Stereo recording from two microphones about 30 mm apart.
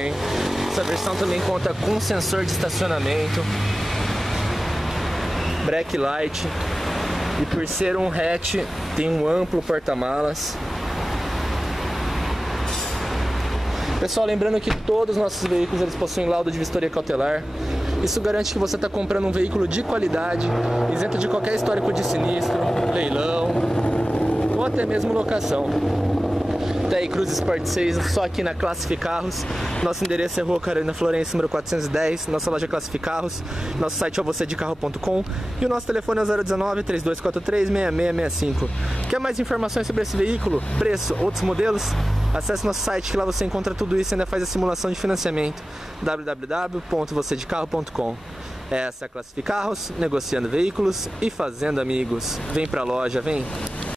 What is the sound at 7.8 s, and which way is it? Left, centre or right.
Speech, right.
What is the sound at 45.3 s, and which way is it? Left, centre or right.
Speech, right.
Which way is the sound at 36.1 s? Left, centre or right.
Centre.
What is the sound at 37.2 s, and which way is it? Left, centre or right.
Speech, right.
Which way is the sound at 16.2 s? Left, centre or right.
Right.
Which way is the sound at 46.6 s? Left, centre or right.
Centre.